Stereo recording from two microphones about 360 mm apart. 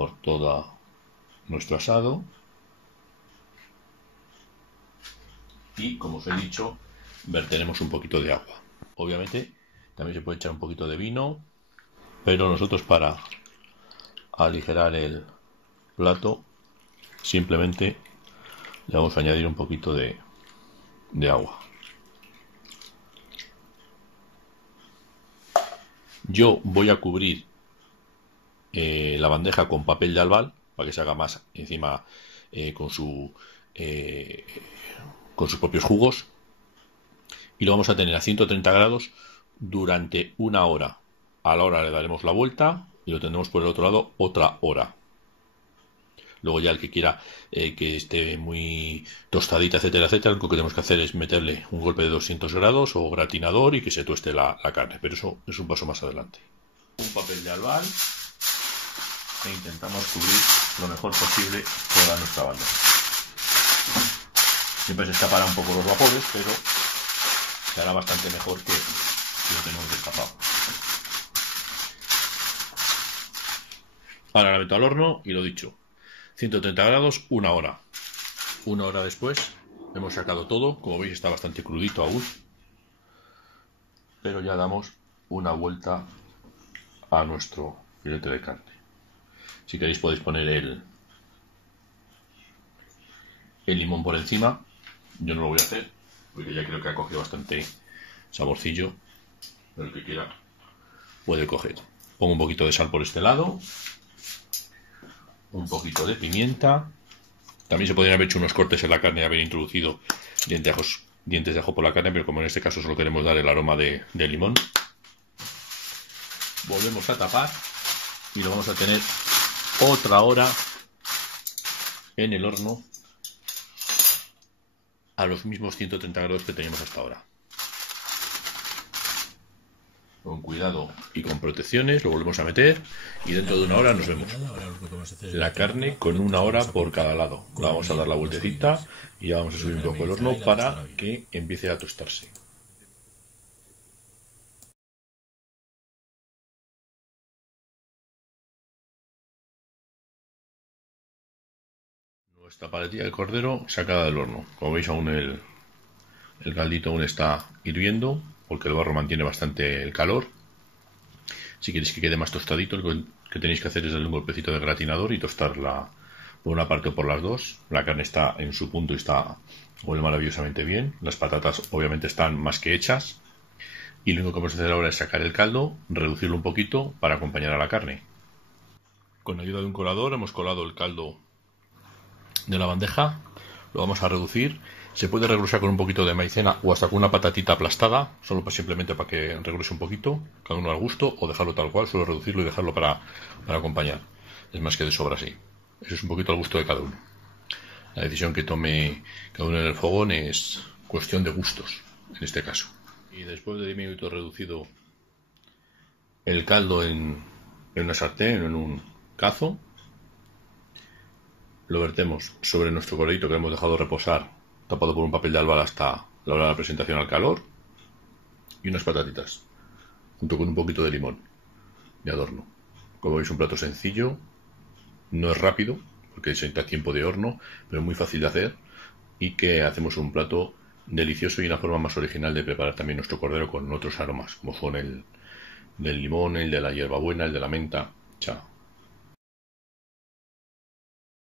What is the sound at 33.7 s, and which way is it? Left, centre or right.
Speech, centre.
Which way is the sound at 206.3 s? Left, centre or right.
Centre.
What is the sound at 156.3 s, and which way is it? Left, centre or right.
Speech, centre.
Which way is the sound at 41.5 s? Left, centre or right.
Centre.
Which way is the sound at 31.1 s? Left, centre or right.
Centre.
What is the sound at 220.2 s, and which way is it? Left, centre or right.
Speech, centre.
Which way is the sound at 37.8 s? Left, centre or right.
Centre.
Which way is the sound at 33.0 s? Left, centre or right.
Left.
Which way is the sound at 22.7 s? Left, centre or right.
Centre.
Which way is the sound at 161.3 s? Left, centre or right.
Centre.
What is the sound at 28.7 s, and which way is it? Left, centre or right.
Speech, centre.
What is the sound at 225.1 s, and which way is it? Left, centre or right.
Speech, centre.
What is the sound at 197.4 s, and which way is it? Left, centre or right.
Speech, centre.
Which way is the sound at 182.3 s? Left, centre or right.
Centre.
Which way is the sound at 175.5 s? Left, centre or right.
Centre.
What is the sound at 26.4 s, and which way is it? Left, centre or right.
Speech, left.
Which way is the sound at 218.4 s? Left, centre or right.
Centre.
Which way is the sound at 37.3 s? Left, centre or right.
Centre.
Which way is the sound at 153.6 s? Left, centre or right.
Centre.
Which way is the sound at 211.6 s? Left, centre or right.
Centre.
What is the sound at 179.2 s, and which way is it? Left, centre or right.
Speech, centre.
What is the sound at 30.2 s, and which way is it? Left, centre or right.
Speech, left.